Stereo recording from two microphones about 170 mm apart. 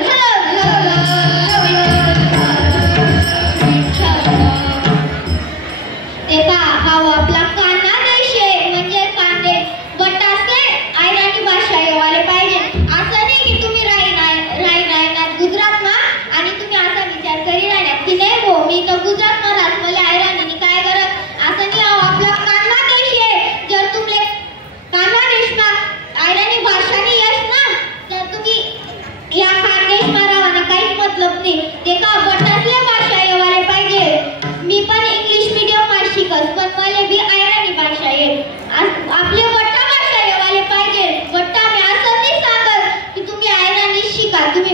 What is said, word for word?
Teka, hawa आपला काना देशे म्हणजे कांदे बटाटे आयराणी भाषा येवाले पाहिजे. असं नाही की तुम्ही राही नाही राही राहणार गुजरात मा आणि तुम्ही असा विचार करी राहणार की नाही हो मी तर गुजरात मा राहत मला आयराणी काय करत असं नाही. आपला काना देशे जर तुमले काना देश मा आयराणी भाषा नाही येस ना तर तुम्ही या खानदेश मा राहणं काहीच मतलब नाही. तेका बटाटल्या भाषा येवाले पाहिजे. मी पण इंग्लिश मीडियम मा शिकत पण मला बी आयराणी भाषा येईल. आपले बट्टा भाषा येवाले पाहिजे. बट्टा मी असं नाही सांगत की तुम्ही आयराणी शिका. तुम्ही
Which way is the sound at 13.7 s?
25° right (ahead or behind).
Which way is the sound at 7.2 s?
25° right (ahead or behind).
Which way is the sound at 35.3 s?
30° right (ahead or behind).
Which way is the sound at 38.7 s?
30° right (ahead or behind).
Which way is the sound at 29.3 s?
30° right (ahead or behind).